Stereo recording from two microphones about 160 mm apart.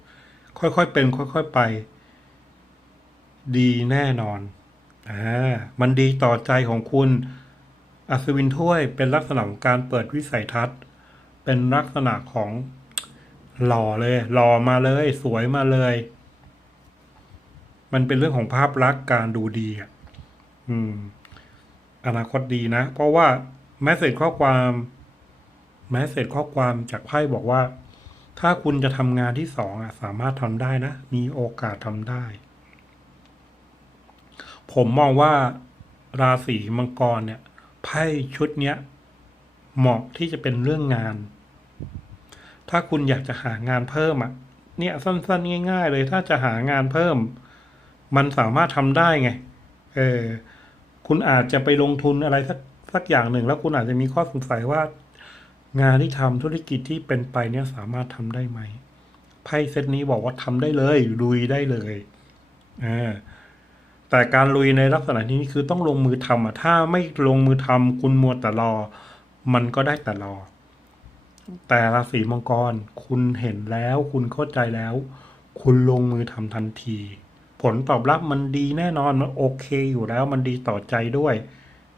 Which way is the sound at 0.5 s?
Centre (ahead or behind).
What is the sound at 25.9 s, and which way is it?
Speech, 5° right (ahead or behind).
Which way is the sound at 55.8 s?
15° left (ahead or behind).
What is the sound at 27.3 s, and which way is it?
Speech, 15° left (ahead or behind).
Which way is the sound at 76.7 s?
10° right (ahead or behind).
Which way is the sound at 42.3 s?
Centre (ahead or behind).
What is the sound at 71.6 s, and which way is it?
Speech, 5° left (ahead or behind).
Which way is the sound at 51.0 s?
20° left (ahead or behind).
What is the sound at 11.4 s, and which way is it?
Speech, 15° left (ahead or behind).